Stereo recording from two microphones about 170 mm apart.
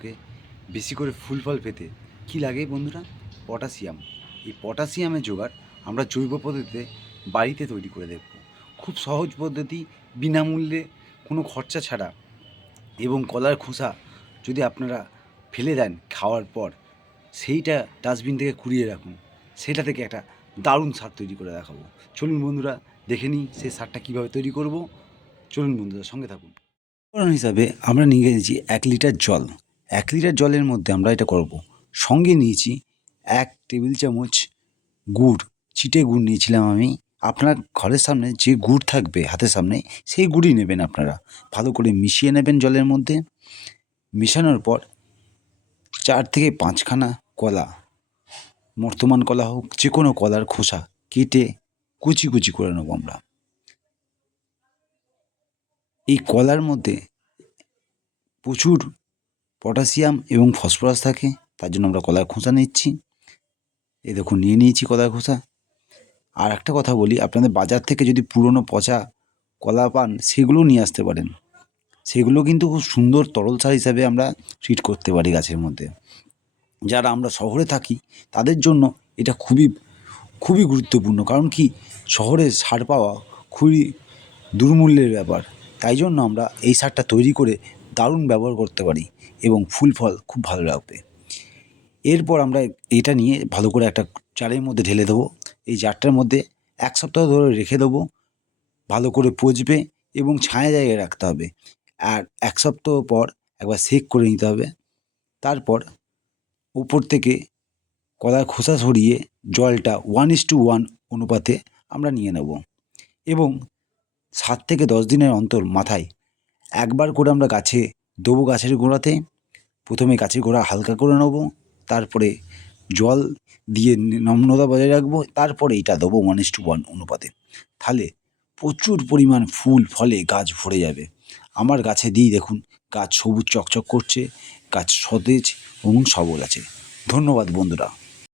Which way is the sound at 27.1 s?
40° left (ahead or behind).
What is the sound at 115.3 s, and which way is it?
Speech, 40° left (ahead or behind).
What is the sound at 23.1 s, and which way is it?
Speech, centre (ahead or behind).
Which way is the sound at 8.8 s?
Centre (ahead or behind).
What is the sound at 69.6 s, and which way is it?
A man's voice, 40° left (ahead or behind).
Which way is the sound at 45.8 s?
35° left (ahead or behind).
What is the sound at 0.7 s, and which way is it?
Speech, centre (ahead or behind).